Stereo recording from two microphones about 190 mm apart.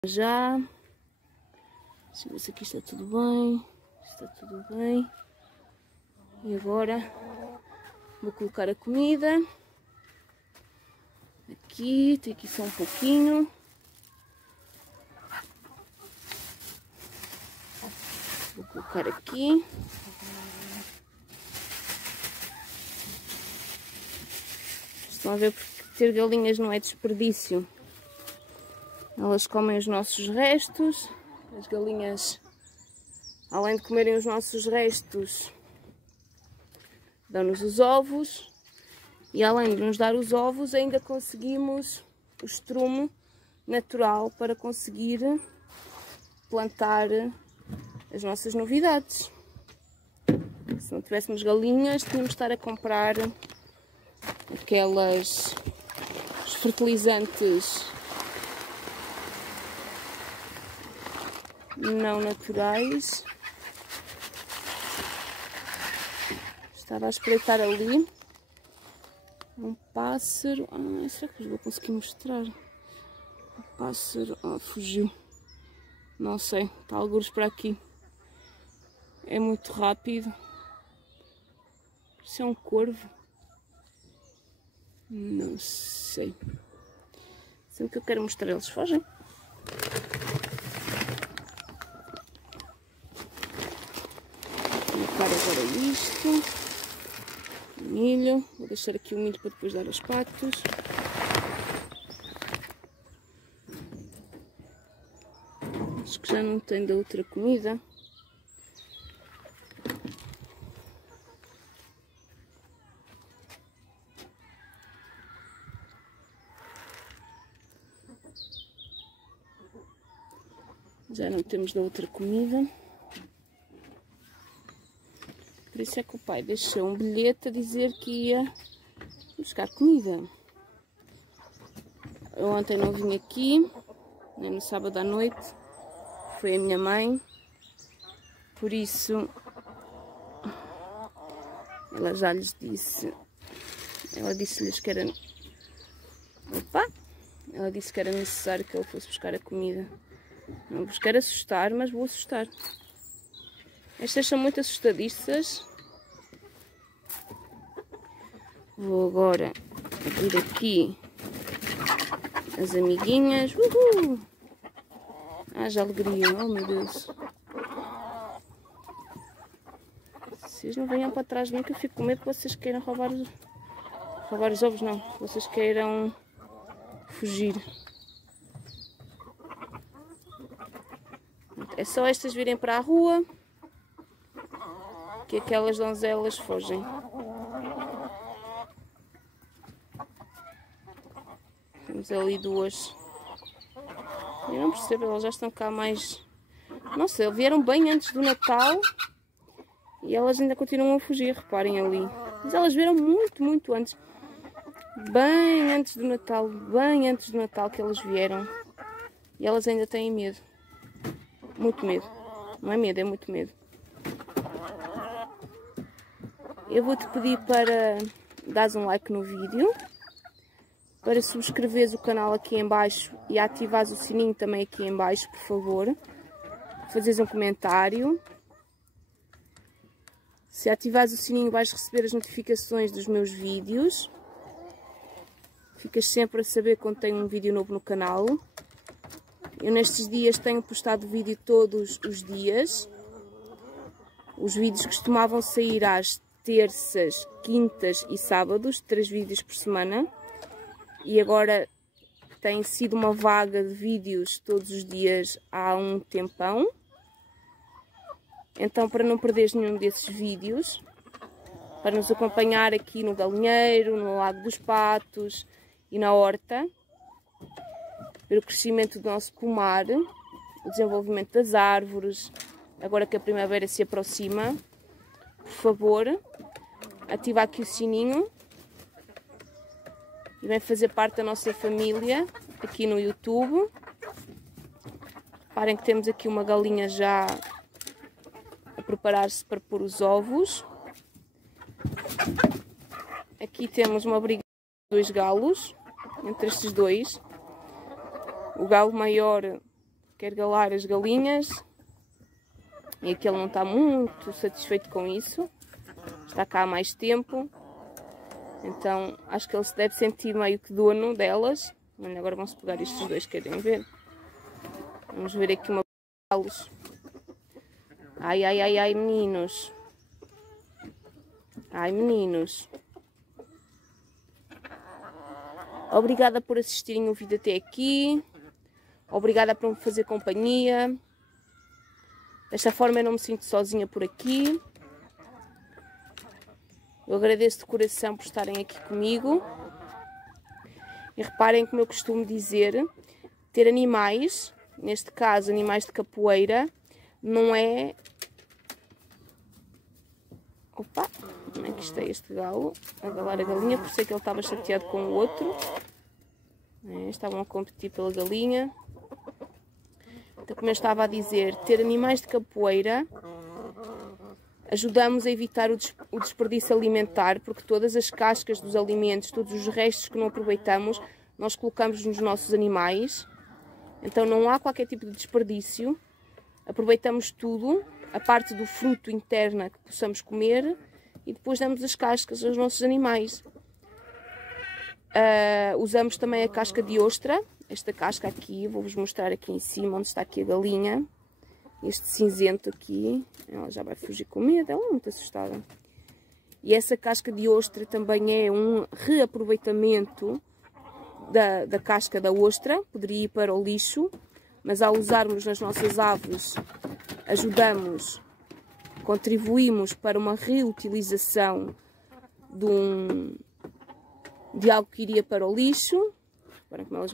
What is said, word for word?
Já. Deixa eu ver se aqui está tudo bem. Está tudo bem. E agora vou colocar a comida. Aqui, tem aqui só um pouquinho. Vou colocar aqui. Estão a ver, porque ter galinhas não é desperdício. Elas comem os nossos restos. As galinhas, além de comerem os nossos restos, dão-nos os ovos. E além de nos dar os ovos, ainda conseguimos o estrumo natural para conseguir plantar as nossas novidades. Se não tivéssemos galinhas, tínhamos de estar a comprar aquelas os fertilizantes não naturais. Estava a espreitar ali um pássaro. Ah, será que eu vou conseguir mostrar? O pássaro ah, fugiu. Não sei, está algures para aqui. É muito rápido. Isso é um corvo? Não sei. Sempre que eu quero mostrar, eles fogem. Vou colocar agora isto. Milho. Vou deixar aqui o milho para depois dar aos patos. Acho que já não tem da outra comida. Já não temos da outra comida. Por isso é que o pai deixou um bilhete a dizer que ia buscar comida. Eu ontem não vim aqui, nem no sábado à noite. Foi a minha mãe. Por isso, ela já lhes disse. Ela disse-lhes que era... Opa! Ela disse que era necessário que ele fosse buscar a comida. Não vos quero assustar, mas vou assustar. Estas são muito assustadiças. Vou agora abrir aqui as amiguinhas. Uhul! Haja alegria. Oh meu Deus. Vocês não venham para trás de mim que eu fico com medo que vocês queiram roubar os, roubar os ovos. Não, vocês queiram fugir. É só estas virem para a rua que aquelas donzelas fogem. Temos ali duas. Eu não percebo, elas já estão cá mais... Nossa, vieram bem antes do Natal e elas ainda continuam a fugir, reparem ali. Mas elas vieram muito, muito antes. Bem antes do Natal, bem antes do Natal que elas vieram. E elas ainda têm medo. Muito medo. Não é medo, é muito medo. Eu vou-te pedir para dares um like no vídeo. para subscreveres o canal aqui em baixo e ativares o sininho também aqui em baixo, por favor. Fazeres um comentário. Se ativares o sininho vais receber as notificações dos meus vídeos. Ficas sempre a saber quando tenho um vídeo novo no canal. Eu nestes dias tenho postado vídeo todos os dias. Os vídeos costumavam sair às terças, quintas e sábados, três vídeos por semana. E agora tem sido uma vaga de vídeos todos os dias há um tempão. Então, para não perderes nenhum desses vídeos, para nos acompanhar aqui no galinheiro, no Lago dos Patos e na horta, ver o crescimento do nosso pomar, o desenvolvimento das árvores, agora que a primavera se aproxima, por favor, ativa aqui o sininho e vem fazer parte da nossa família aqui no YouTube. Reparem que temos aqui uma galinha já a preparar-se para pôr os ovos. Aqui temos uma briga de dois galos, entre estes dois. O galo maior quer galar as galinhas e aquele não está muito satisfeito com isso. Está cá há mais tempo, então acho que ele se deve sentir meio que dono delas. Agora vão-se pegar estes dois, querem ver? Vamos ver aqui uma galos. Ai, ai, ai, ai, meninos. Ai, meninos. Obrigada por assistirem o vídeo até aqui. Obrigada por me fazer companhia. Desta forma eu não me sinto sozinha por aqui. Eu agradeço de coração por estarem aqui comigo. E reparem como eu costumo dizer, ter animais, neste caso animais de capoeira, não é... Opa, como é que está este galo? A galar a galinha, por isso é que ele estava chateado com o outro. É, estavam a competir pela galinha. Então, como eu estava a dizer, ter animais de capoeira, ajudamos a evitar o, des o desperdício alimentar, porque todas as cascas dos alimentos, todos os restos que não aproveitamos, nós colocamos nos nossos animais. Então não há qualquer tipo de desperdício. Aproveitamos tudo, a parte do fruto interna que possamos comer, e depois damos as cascas aos nossos animais. Uh, usamos também a casca de ostra, esta casca aqui, vou-vos mostrar aqui em cima onde está aqui a galinha. Este cinzento aqui, ela já vai fugir com medo, ela é muito assustada. E essa casca de ostra também é um reaproveitamento da, da casca da ostra, poderia ir para o lixo, mas ao usarmos nas nossas aves, ajudamos, contribuímos para uma reutilização de, um, de algo que iria para o lixo. Agora, como elas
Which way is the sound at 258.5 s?
15° right (ahead or behind).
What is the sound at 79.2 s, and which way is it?
Speech, 35° right (ahead or behind).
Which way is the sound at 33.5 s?
10° right (ahead or behind).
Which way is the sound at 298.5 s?
5° right (ahead or behind).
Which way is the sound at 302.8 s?
5° right (ahead or behind).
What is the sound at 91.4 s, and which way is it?
Chicken, 20° right (ahead or behind).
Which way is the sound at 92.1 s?
35° right (ahead or behind).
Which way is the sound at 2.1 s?
30° right (ahead or behind).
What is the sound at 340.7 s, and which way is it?
A woman's voice, 5° right (ahead or behind).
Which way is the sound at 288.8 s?
5° left (ahead or behind).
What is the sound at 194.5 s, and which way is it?
Speech, centre (ahead or behind).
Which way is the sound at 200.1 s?
10° right (ahead or behind).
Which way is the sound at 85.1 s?
30° right (ahead or behind).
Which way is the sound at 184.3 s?
15° left (ahead or behind).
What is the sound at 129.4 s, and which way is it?
Speech, 15° right (ahead or behind).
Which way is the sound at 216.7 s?
10° right (ahead or behind).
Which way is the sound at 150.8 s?
10° right (ahead or behind).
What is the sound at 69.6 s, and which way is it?
Speech, 20° right (ahead or behind).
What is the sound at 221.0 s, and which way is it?
Speech, 15° right (ahead or behind).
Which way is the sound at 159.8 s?
60° left (ahead or behind).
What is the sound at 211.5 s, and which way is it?
Speech, centre (ahead or behind).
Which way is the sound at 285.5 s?
5° right (ahead or behind).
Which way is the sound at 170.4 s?
5° right (ahead or behind).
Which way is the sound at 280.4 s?
5° right (ahead or behind).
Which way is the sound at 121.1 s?
35° right (ahead or behind).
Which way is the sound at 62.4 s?
10° right (ahead or behind).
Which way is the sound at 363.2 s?
Centre (ahead or behind).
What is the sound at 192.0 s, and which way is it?
Speech, centre (ahead or behind).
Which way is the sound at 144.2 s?
Centre (ahead or behind).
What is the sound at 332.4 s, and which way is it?
A woman's voice, centre (ahead or behind).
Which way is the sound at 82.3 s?
40° right (ahead or behind).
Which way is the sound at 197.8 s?
30° right (ahead or behind).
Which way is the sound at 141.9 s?
15° right (ahead or behind).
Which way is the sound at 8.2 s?
5° right (ahead or behind).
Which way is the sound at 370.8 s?
5° right (ahead or behind).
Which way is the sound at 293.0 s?
5° right (ahead or behind).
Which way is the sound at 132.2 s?
20° right (ahead or behind).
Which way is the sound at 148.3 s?
Centre (ahead or behind).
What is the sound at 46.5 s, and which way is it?
Speech, 15° right (ahead or behind).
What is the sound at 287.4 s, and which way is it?
Chicken, 70° left (ahead or behind).